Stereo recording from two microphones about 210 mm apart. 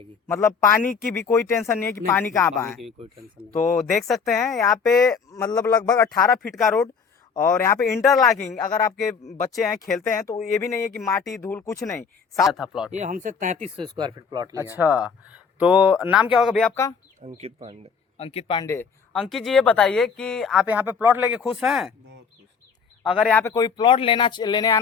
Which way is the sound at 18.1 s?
30° left (ahead or behind).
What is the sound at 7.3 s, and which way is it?
A man's voice, 15° left (ahead or behind).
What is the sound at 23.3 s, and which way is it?
Speech, 10° left (ahead or behind).